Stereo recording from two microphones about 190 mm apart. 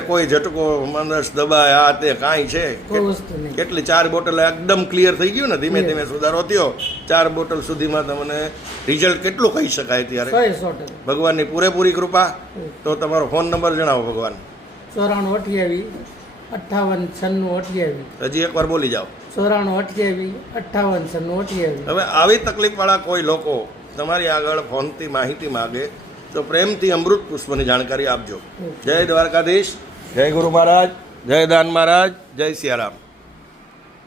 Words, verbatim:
કોઈ ઝટકો માણસ દબાય આ તે કાંઈ છે કેટલી ચાર બોટલ એકદમ ક્લિયર થઈ ગયું ને, ધીમે ધીમે સુધારો થયો. ચાર બોટલ સુધીમાં તમને રિઝલ્ટ કેટલું કહી શકાય ત્યારે? ભગવાનની પૂરેપૂરી કૃપા. તો તમારો ફોન નંબર જણાવો ભગવાન. ચોરાણું અઠ્યાવીસ અઠ્ઠાવન છન્નું અઠ્યાવીસ. હજી એકવાર બોલી જાઓ. ચોરાણું અઠ્યાવીસ અઠ્ઠાવન છન્નું અઠ્યાવીસ. હવે આવી તકલીફવાળા કોઈ લોકો તમારી આગળ ફોનથી માહિતી માગે તો પ્રેમથી અમૃત પુષ્પની જાણકારી આપજો. જય દ્વારકાધીશ, જય ગુરુ મહારાજ, જય દાન મહારાજ, જય સિયારામ.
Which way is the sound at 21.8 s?
15° left (ahead or behind).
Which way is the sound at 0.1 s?
15° left (ahead or behind).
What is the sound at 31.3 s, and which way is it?
A man's voice, centre (ahead or behind).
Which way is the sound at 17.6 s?
15° left (ahead or behind).